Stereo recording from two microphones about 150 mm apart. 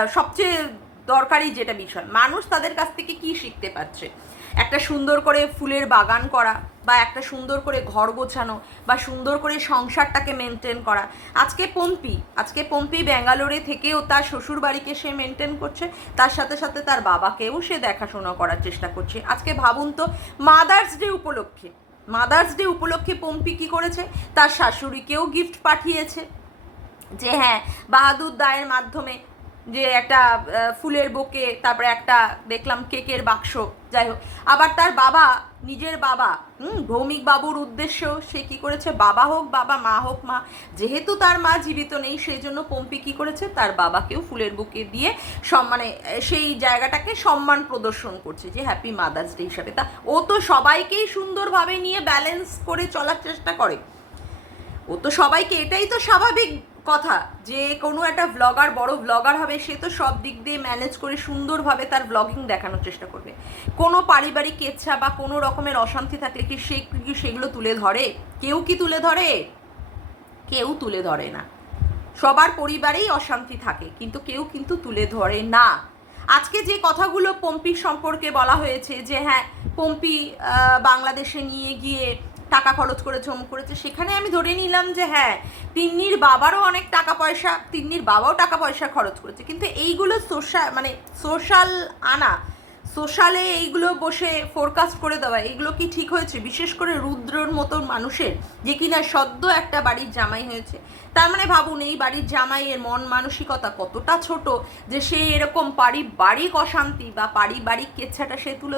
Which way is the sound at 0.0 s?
15° left (ahead or behind).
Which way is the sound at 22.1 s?
20° left (ahead or behind).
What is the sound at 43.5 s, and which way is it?
A woman's voice, 15° left (ahead or behind).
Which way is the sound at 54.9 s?
15° left (ahead or behind).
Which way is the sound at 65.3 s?
15° left (ahead or behind).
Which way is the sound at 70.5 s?
20° left (ahead or behind).